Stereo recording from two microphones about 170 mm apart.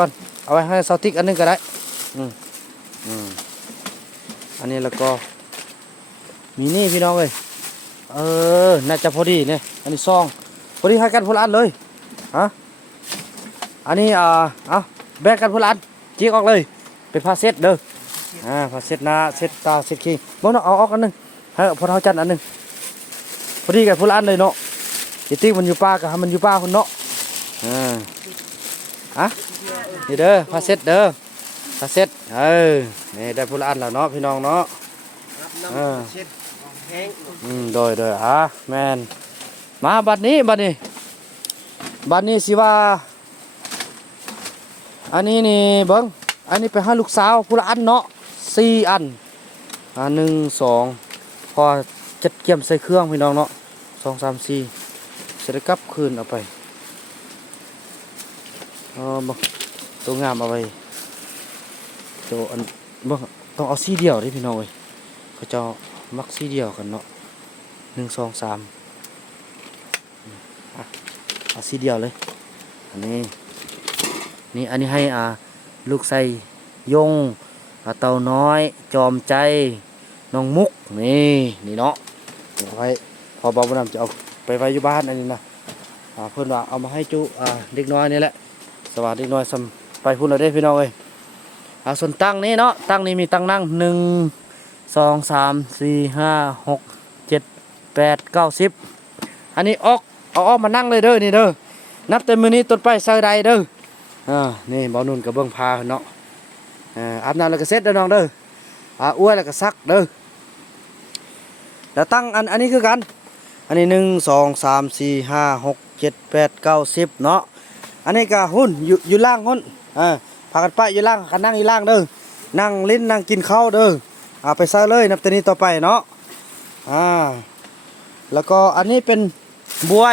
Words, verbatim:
เอาไว้ให้เซาติ๊กอันนึงก็ได้อืมอืมอันนี้แล้วก็มีนี่พี่น้องเลยเออน่าจะพอดีเนี่ยอันนี้ซองพอดีให้กันพลอันเลยฮะอันนี้อ่าเอาแบ่งกันพลอันจี้ออกเลยเป็นผ้าเซ็ตเด้ออ่าผ้าเซ็ตหน้าเซ็ตตาเซ็ตขี้บ่เนาะเอาออกอันนึงให้พอเท่าจันอันนึงพอดีกันพลอันเลยเนาะอีติ๊กมันอยู่ป่ากับมันอยู่ป่าคนเนาะอ่าอ่ะนี่เด้อผ้าเซ็ตเด้อผ้าเซ็ตเออนี่ได้พลอันแล้วเนาะพี่น้องเนาะอ่าอืมโดยโดยอ่ะแมนมาบัดนี้บัดนี้บัดนี้สิว่าอันนี้นี่เบิ้งอันนี้ไปให้ลูกสาวผู้ละอันเนาะสี่อันอ่าหนึ่งสองพอจัดเกี่ยมใส่เครื่องพี่น้องเนาะสองสามสี่เสร็จแล้วกลับคืนเอาไปอ๋อบังตัวงามเอาไปตัวอันบังต้องเอาสีเดียวดิพี่น้องเอ้ยเขาจะมักสีเดียวกันเนาะหนึ่งสองสามเอาสีเดียวเลยอันนี้นี่อันนี้ให้อ่าลูกใส่ยงเต่าน้อยจอมใจน้องมุกนี่นี่เนาะไว้พอบอกว่าจะเอาไปไว้อยู่บ้านอันนี้นะอ่าเพื่อนว่าเอามาให้จุอ่าเด็กน้อยนี่แหละสวัสดีน้อยสมไปพูดเราได้พี่น้องเอ้ยอ่าส่วนตั้งนี้เนาะตั้งนี้มีตั้งนั่งหนึ่งสองสามสี่ห้าหกเจ็ดแปดเก้าสิบอันนี้ออกเอาออกมานั่งเลยเด้อนี่เด้อนับแต่มือนี้ต้นไปใส่ใดเด้ออ่านี่บ่าวนุ่นกับเบิ้งพาเนาะอ่าอาบน้ำแล้วก็เซ็ตเด้อน้องเด้ออ่าอ้วยแล้วก็ซักเด้อแล้วตั้งอันอันนี้คือกันอันนี้หนึ่งสองสามสี่ห้าหกเจ็ดแปดเก้าสิบเนาะอันนี้ก็หุ่นอยู่อยู่ล่างหุ่นอ่าพากันไปอยู่ล่างกันนั่งอยู่ล่างเด้อนั่งลิ้นนั่งกินข้าวเด้อเอาไปใส่เลยนับแต่นี้ต่อไปเนาะอ่าแล้วก็อันนี้เป็นบวย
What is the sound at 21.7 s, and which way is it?
Speech, 10° left (ahead or behind).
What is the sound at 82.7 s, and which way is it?
Speech, 30° left (ahead or behind).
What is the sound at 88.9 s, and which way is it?
Speech, 5° left (ahead or behind).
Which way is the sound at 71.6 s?
15° left (ahead or behind).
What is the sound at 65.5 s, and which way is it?
Speech, centre (ahead or behind).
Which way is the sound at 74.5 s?
5° right (ahead or behind).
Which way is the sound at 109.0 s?
15° left (ahead or behind).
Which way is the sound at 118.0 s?
15° left (ahead or behind).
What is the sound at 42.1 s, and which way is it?
Speech, 25° left (ahead or behind).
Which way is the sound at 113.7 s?
Centre (ahead or behind).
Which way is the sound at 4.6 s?
10° left (ahead or behind).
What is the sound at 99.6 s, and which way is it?
Speech, centre (ahead or behind).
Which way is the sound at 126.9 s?
35° left (ahead or behind).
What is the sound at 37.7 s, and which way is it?
Speech, 10° right (ahead or behind).